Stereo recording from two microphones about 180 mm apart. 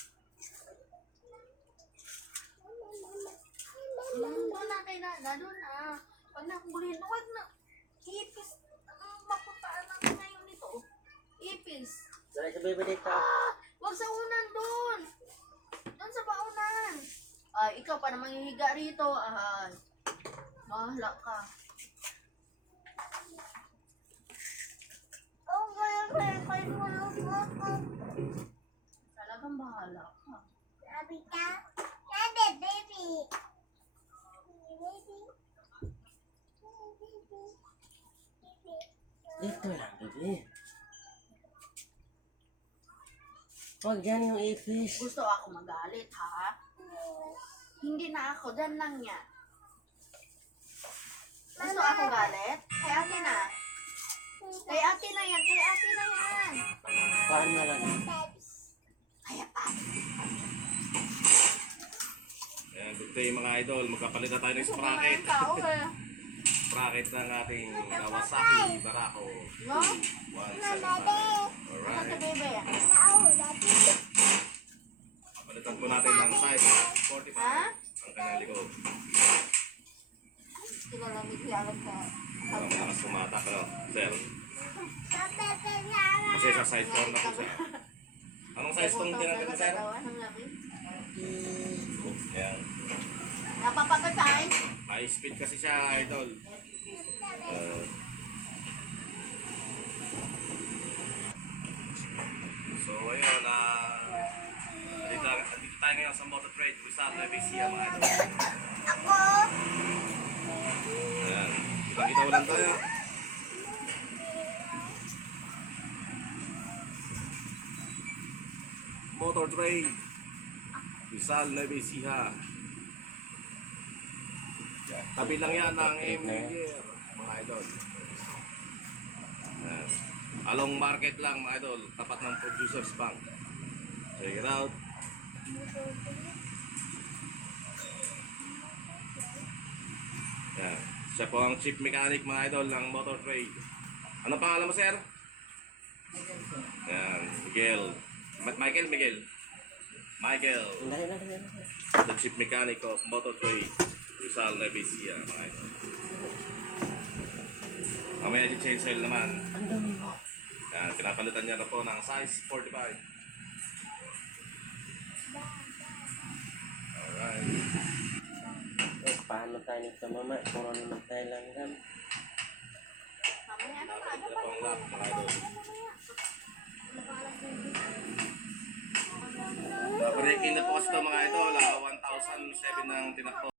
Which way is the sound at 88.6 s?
40° right (ahead or behind).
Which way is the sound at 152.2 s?
40° right (ahead or behind).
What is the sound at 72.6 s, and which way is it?
Speech, 40° right (ahead or behind).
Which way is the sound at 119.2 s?
40° right (ahead or behind).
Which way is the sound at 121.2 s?
45° right (ahead or behind).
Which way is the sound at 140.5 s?
40° right (ahead or behind).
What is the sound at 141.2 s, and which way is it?
Speech, 40° right (ahead or behind).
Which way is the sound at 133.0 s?
40° right (ahead or behind).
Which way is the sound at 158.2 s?
45° right (ahead or behind).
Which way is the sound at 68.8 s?
40° right (ahead or behind).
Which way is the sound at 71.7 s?
40° right (ahead or behind).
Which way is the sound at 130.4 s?
40° right (ahead or behind).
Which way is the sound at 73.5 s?
40° right (ahead or behind).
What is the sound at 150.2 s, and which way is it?
Speech, 40° right (ahead or behind).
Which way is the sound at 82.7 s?
40° right (ahead or behind).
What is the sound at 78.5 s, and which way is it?
Mechanisms, 40° right (ahead or behind).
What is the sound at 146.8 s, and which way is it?
Speech, 40° right (ahead or behind).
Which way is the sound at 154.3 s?
45° right (ahead or behind).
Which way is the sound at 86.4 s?
40° right (ahead or behind).